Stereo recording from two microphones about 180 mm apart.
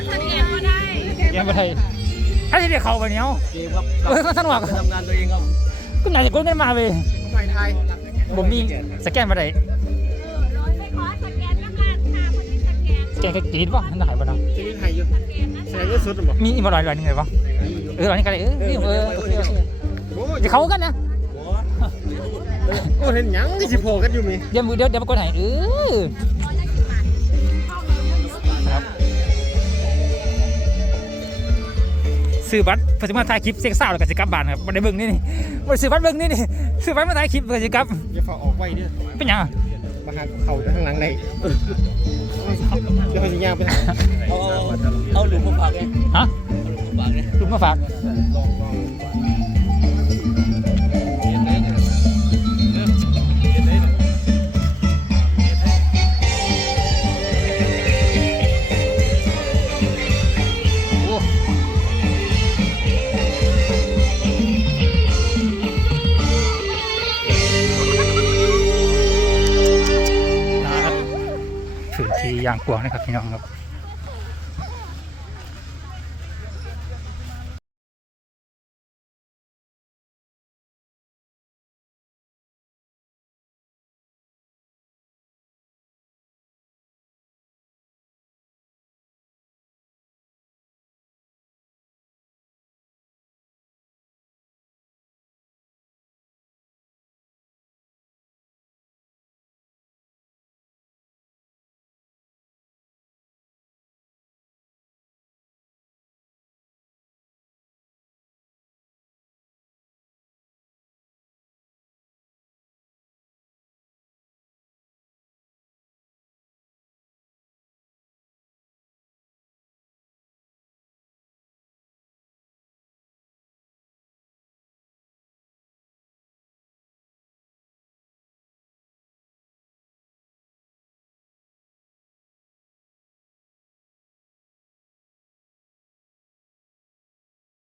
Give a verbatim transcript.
เกมก็ได้เกมอะไรให้ที่เด็กเขาไปเนี้ยเกมครับเออสนุกทำงานตัวเองครับก็ไหนจะก้นได้มาเลยไทยไทยผมมีสแกนมาได้ร้อยไม่ขอสแกนแล้วกันค่ะคนที่สแกนสแกนแค่กรีดป่ะนั่นหายไปแล้วกรีดไทยอยู่สแกนเยอะสุดหรอมีอีกมาลอยลอยนึงไงป่ะเออลอยนี่กันเลยเออเออจะเขากันนะโอ้เห็นยังที่สิโผล่กันอยู่มีเดี๋ยวเดี๋ยวเดี๋ยวมาก้นไหนเออซื้อบัตรพอจะมาถ่ายคลิปเซ็กซ์สาวแล้วก็จะกลับบ้านครับมาได้เบิ่งนี่นี่มาซื้อบัตรเบิ่งนี่นี่ซื้อบัตรมาถ่ายคลิปก็จะกลับอย่าฝ่าออกไว้ด้วยเป็นยังมาหาเข่าทางหลังไหนเดี๋ยวเขาจะย่างไปเอาเอาหลุมมาฝากไงฮะหลุมมาฝากอย่างกวางนะครับพี่น้องครับ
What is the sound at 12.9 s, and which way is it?
Speech, 30° left (ahead or behind).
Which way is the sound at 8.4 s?
15° left (ahead or behind).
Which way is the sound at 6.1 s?
30° left (ahead or behind).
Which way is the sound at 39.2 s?
5° left (ahead or behind).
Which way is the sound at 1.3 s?
40° left (ahead or behind).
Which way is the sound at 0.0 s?
70° left (ahead or behind).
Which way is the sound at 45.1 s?
35° right (ahead or behind).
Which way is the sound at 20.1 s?
Centre (ahead or behind).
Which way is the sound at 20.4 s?
25° left (ahead or behind).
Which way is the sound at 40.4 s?
40° right (ahead or behind).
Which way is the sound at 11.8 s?
45° left (ahead or behind).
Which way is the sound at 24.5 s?
25° left (ahead or behind).